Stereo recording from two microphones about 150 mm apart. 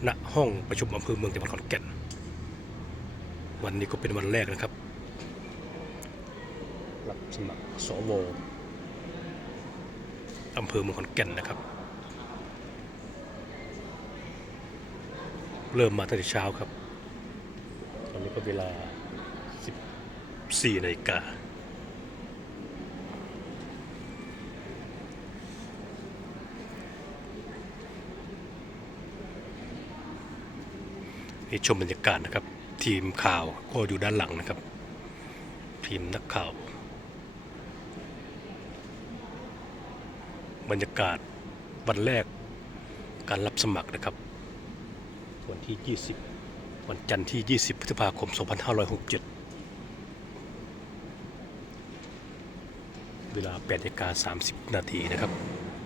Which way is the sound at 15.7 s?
5° right (ahead or behind).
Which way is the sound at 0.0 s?
Centre (ahead or behind).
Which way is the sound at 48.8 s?
20° left (ahead or behind).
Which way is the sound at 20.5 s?
Centre (ahead or behind).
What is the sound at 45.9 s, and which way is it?
Speech, 35° left (ahead or behind).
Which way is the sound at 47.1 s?
15° left (ahead or behind).